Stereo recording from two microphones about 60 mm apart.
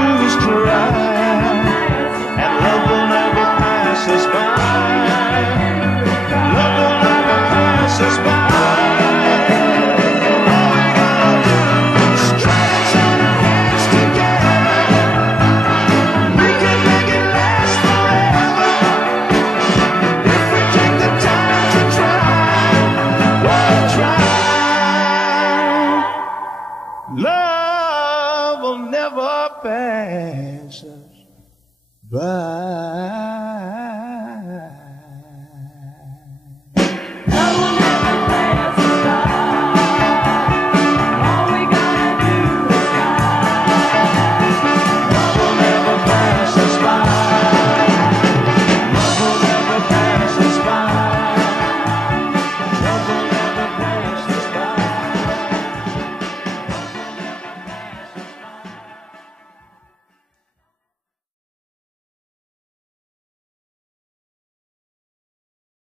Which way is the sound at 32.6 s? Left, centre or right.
Centre.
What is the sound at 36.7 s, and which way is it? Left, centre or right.
Music, centre.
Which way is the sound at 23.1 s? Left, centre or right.
Left.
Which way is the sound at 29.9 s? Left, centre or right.
Centre.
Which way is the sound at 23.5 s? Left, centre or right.
Centre.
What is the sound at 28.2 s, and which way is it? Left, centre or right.
Chant, left.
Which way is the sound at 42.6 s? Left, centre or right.
Centre.